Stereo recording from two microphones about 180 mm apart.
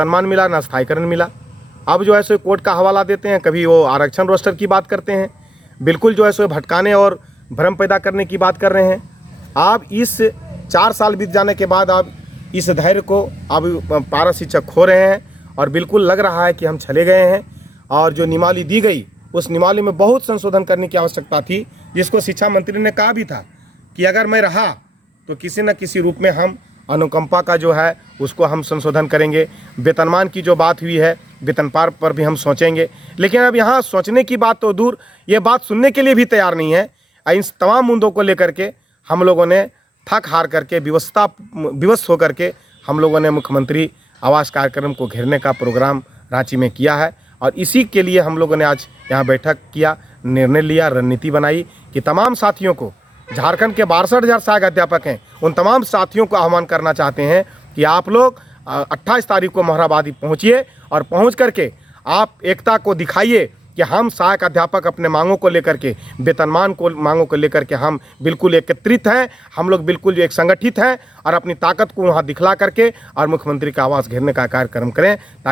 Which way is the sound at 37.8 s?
5° right (ahead or behind).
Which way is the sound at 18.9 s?
25° right (ahead or behind).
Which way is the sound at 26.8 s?
30° right (ahead or behind).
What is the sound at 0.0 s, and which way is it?
A man's voice, 5° right (ahead or behind).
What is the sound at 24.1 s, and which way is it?
Speech, 75° right (ahead or behind).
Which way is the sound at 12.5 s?
35° left (ahead or behind).